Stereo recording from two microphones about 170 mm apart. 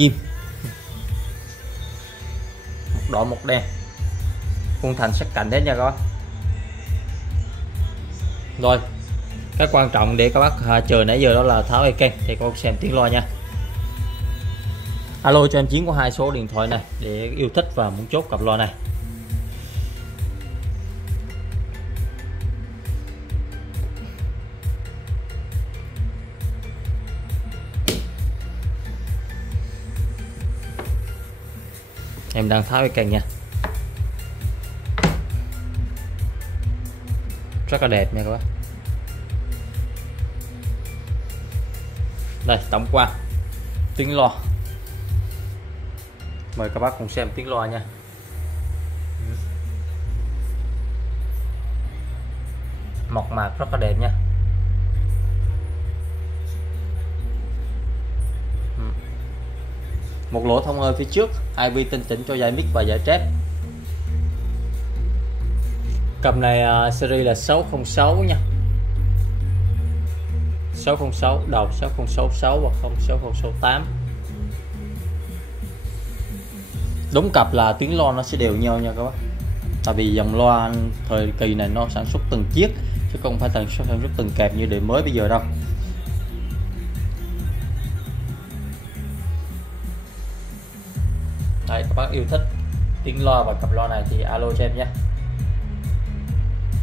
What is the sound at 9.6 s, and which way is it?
Speech, 55° right (ahead or behind).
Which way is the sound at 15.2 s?
25° right (ahead or behind).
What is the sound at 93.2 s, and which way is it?
Speech, 25° right (ahead or behind).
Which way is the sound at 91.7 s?
30° right (ahead or behind).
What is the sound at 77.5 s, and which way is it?
Speech, 30° right (ahead or behind).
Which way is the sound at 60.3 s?
15° right (ahead or behind).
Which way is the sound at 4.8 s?
10° right (ahead or behind).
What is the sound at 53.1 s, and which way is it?
Speech, 15° right (ahead or behind).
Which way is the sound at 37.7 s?
60° right (ahead or behind).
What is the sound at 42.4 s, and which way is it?
Speech, 45° right (ahead or behind).